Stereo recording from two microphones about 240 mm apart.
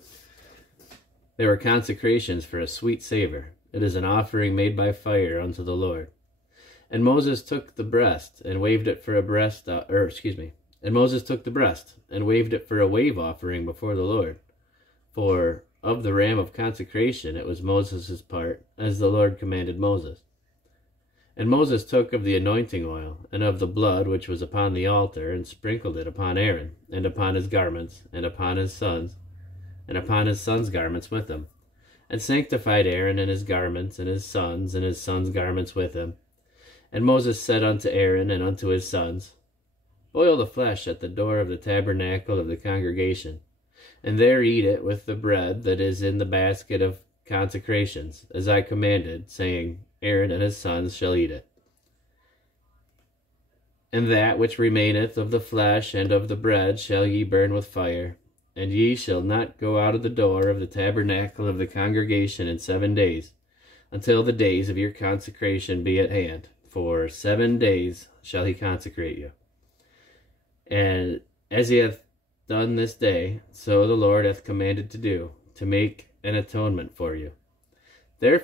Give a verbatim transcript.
They were consecrations for a sweet savor. It is an offering made by fire unto the Lord. And Moses took the breast and waved it for a breast, uh, or excuse me. And Moses took the breast and waved it for a wave offering before the Lord. For of the ram of consecration it was Moses' part, as the Lord commanded Moses. And Moses took of the anointing oil, and of the blood which was upon the altar, and sprinkled it upon Aaron, and upon his garments, and upon his sons, and upon his sons' garments with him, and sanctified Aaron and his garments, and his sons, and his sons' garments with him. And Moses said unto Aaron and unto his sons, Boil the flesh at the door of the tabernacle of the congregation, and there eat it with the bread that is in the basket of consecrations, as I commanded, saying, Aaron and his sons shall eat it. And that which remaineth of the flesh and of the bread shall ye burn with fire, and ye shall not go out of the door of the tabernacle of the congregation in seven days, until the days of your consecration be at hand. For seven days shall he consecrate you. And as he hath done this day, so the Lord hath commanded to do, to make an atonement for you.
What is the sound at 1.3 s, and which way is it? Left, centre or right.
Speech, left.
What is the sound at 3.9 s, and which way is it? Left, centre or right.
Speech, left.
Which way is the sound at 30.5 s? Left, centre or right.
Left.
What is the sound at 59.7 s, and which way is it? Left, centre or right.
Speech, left.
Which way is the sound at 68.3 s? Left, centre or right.
Left.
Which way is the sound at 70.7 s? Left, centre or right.
Left.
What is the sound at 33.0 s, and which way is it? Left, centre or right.
Speech, left.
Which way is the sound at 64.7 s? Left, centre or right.
Left.